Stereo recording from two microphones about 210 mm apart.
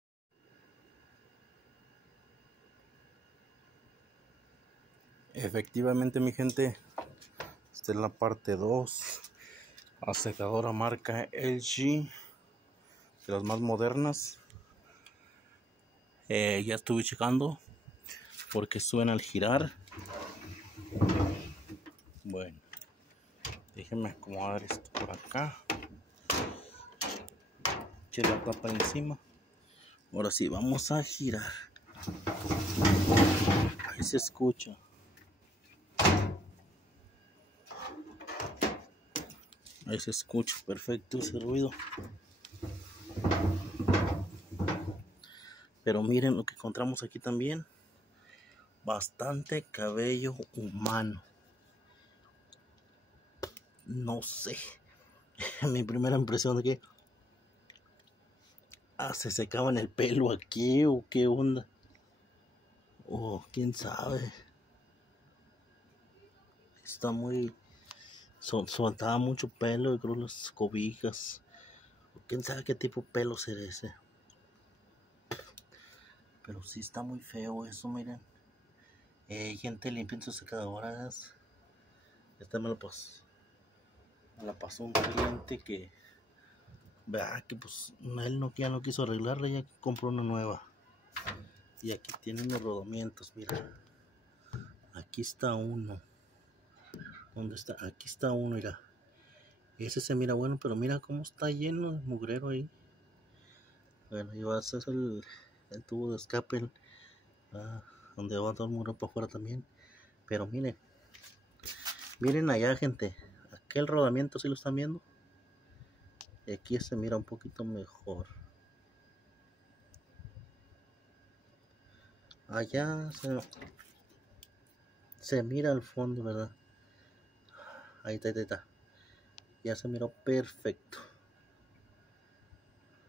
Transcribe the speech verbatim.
Efectivamente, mi gente, esta es la parte dos. La secadora marca L G, de las más modernas. Eh, ya estuve checando porque suena al girar. Bueno, déjenme acomodar esto por acá. Eché la tapa encima. Ahora sí, vamos a girar. Ahí se escucha. Ahí se escucha perfecto ese ruido. Pero miren lo que encontramos aquí también. Bastante cabello humano. No sé. Mi primera impresión de que ah, se secaban el pelo aquí o qué onda. Oh, quién sabe. Está muy... soltaba mucho pelo, creo las cobijas. Quién sabe qué tipo de pelo será ese. Pero sí está muy feo eso, miren. Eh, gente, limpien sus secadoras. Esta me la pasó. Me la pasó un cliente que... vea que pues él no, ya no quiso arreglarla, ya compró una nueva. Y aquí tienen los rodamientos, mira. Aquí está uno. ¿Dónde está? Aquí está uno, mira. Ese se mira bueno, pero mira cómo está lleno de mugrero ahí. Bueno, y va a ser el, el tubo de escape, el, ah, donde va todo el mugrero para afuera también. Pero miren, miren allá, gente. Aquel rodamiento, ¿sí lo están viendo? Y aquí se mira un poquito mejor. Allá se, se mira al fondo, ¿verdad? Ahí está, ahí está. Ya se miró perfecto.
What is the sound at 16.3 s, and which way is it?
Speech, 10° right (ahead or behind).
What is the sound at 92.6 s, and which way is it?
Speech, 25° left (ahead or behind).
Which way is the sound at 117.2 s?
Centre (ahead or behind).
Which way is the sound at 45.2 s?
20° left (ahead or behind).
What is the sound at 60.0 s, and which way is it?
Speech, 30° left (ahead or behind).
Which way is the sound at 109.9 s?
5° right (ahead or behind).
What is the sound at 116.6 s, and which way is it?
Speech, 20° left (ahead or behind).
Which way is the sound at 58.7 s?
15° left (ahead or behind).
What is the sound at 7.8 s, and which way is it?
Speech, 15° right (ahead or behind).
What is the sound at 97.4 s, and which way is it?
Speech, 35° right (ahead or behind).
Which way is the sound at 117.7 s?
20° left (ahead or behind).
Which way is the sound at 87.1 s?
25° left (ahead or behind).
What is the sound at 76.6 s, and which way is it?
Speech, 10° right (ahead or behind).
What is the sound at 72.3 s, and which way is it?
Speech, 10° left (ahead or behind).